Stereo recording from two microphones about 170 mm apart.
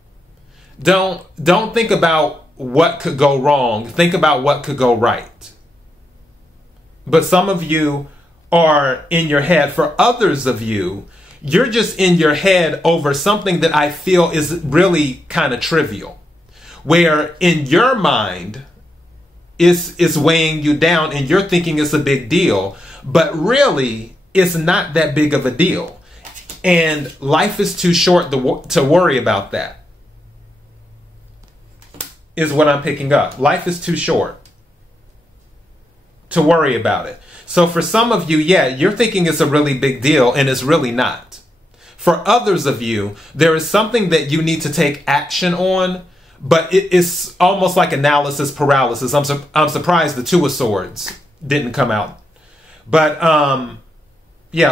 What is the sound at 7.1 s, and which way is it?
A man's voice, 5° right (ahead or behind).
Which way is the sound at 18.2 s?
Centre (ahead or behind).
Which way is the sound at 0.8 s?
Centre (ahead or behind).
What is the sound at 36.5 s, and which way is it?
Speech, 5° right (ahead or behind).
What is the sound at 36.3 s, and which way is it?
Speech, 5° right (ahead or behind).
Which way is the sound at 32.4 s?
10° right (ahead or behind).